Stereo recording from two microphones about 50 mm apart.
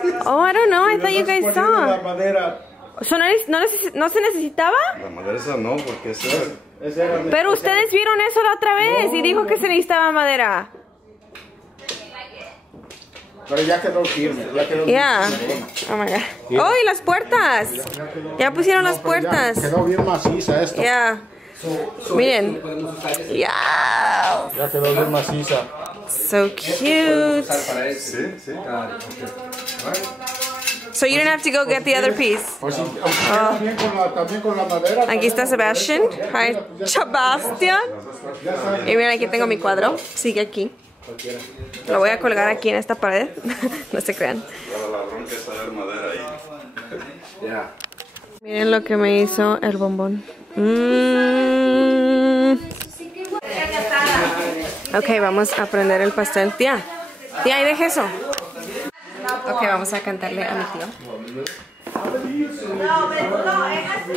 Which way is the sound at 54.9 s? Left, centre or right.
Centre.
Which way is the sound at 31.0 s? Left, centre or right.
Centre.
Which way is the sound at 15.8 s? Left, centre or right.
Centre.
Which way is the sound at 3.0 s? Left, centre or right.
Left.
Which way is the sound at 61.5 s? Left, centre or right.
Left.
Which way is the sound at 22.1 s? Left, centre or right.
Centre.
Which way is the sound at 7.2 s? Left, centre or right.
Left.